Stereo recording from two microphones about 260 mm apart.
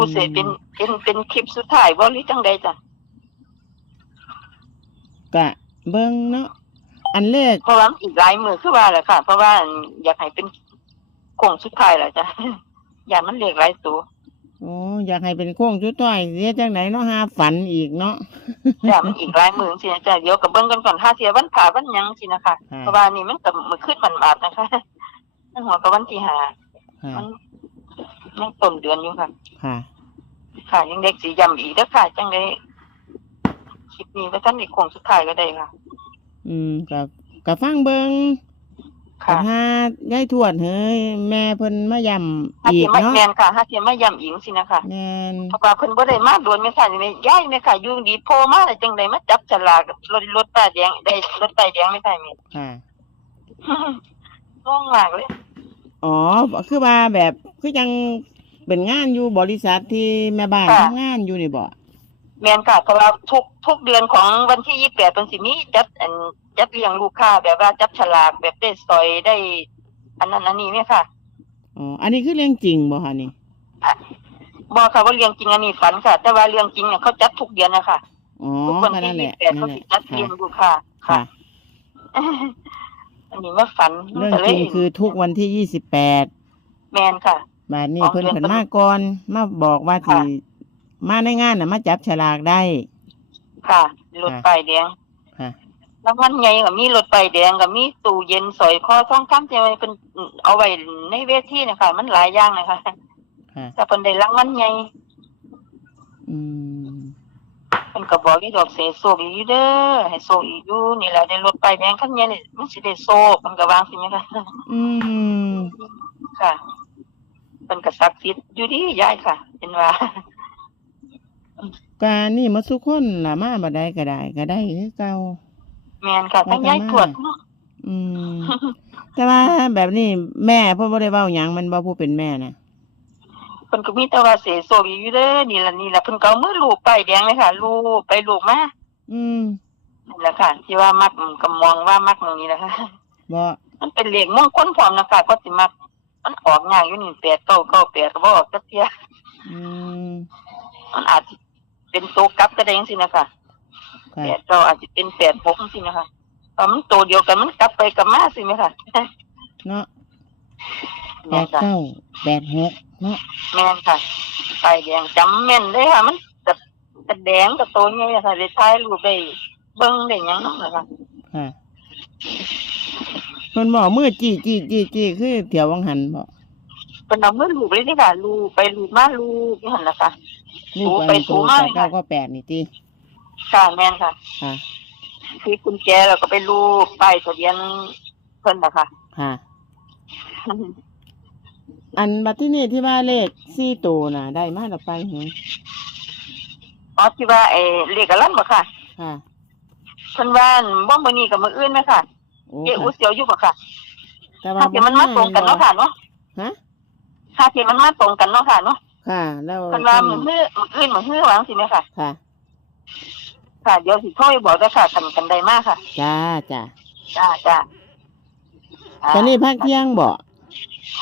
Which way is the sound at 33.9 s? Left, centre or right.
Left.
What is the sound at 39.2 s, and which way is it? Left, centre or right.
Speech, left.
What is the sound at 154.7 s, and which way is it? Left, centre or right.
Speech, left.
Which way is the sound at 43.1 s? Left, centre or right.
Left.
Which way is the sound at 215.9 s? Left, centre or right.
Centre.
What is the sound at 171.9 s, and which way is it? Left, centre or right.
Vehicle, left.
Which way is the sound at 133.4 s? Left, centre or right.
Left.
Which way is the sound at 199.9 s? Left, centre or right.
Left.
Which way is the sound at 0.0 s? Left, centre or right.
Left.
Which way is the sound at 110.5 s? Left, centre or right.
Left.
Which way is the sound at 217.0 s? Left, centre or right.
Left.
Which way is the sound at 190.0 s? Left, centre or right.
Left.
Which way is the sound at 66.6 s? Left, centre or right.
Left.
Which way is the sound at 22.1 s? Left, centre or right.
Left.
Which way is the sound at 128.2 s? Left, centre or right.
Left.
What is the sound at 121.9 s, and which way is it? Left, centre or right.
Speech, left.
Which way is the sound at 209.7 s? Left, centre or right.
Left.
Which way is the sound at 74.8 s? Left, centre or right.
Left.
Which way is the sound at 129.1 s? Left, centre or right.
Left.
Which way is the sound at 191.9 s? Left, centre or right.
Centre.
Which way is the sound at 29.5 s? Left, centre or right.
Left.